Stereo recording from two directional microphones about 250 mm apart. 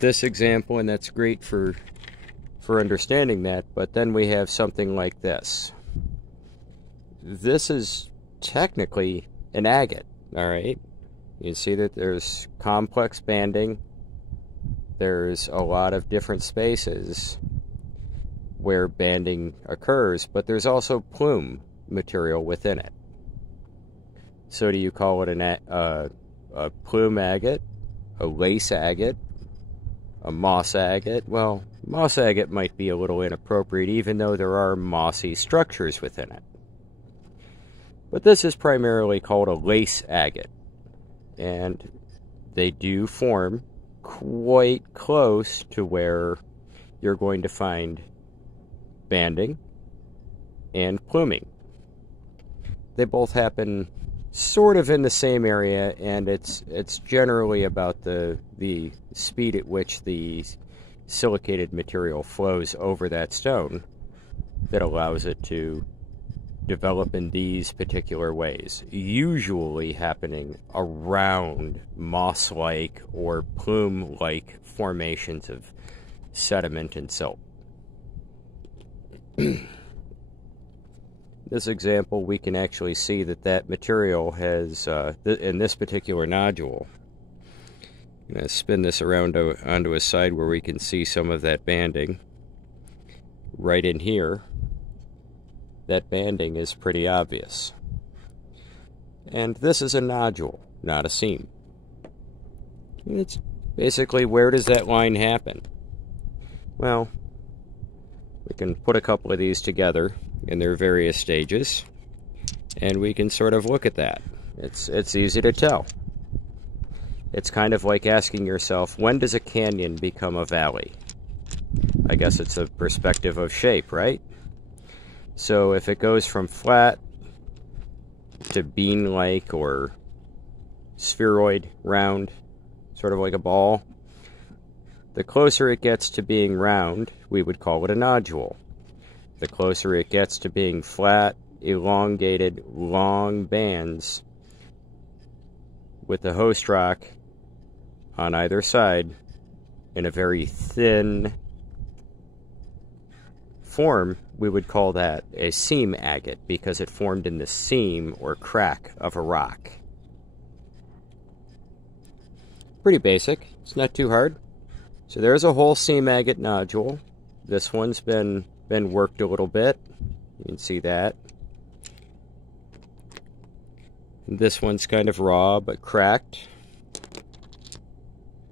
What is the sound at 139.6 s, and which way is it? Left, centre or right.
Speech, centre.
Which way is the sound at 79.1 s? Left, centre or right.
Left.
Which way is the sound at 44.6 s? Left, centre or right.
Centre.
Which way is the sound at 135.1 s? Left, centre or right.
Centre.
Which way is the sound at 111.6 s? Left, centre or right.
Left.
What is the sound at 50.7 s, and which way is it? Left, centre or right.
Speech, centre.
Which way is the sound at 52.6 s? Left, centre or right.
Centre.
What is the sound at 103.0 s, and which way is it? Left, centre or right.
Speech, left.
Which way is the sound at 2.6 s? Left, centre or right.
Centre.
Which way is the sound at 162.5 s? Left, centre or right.
Centre.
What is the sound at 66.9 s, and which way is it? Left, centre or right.
Speech, centre.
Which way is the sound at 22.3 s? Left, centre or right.
Centre.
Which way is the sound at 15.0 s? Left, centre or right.
Centre.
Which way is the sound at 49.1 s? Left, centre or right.
Centre.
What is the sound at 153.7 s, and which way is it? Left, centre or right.
Speech, centre.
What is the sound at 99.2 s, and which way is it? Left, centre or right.
Speech, centre.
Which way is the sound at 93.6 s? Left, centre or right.
Left.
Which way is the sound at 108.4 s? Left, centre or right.
Centre.